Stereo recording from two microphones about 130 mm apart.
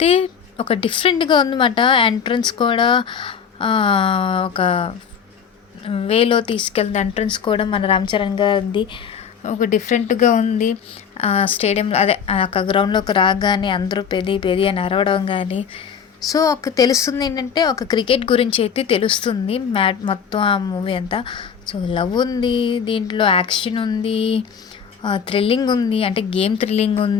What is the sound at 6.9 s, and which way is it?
Speech, 60° left (ahead or behind).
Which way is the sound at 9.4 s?
75° left (ahead or behind).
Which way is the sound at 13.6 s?
35° left (ahead or behind).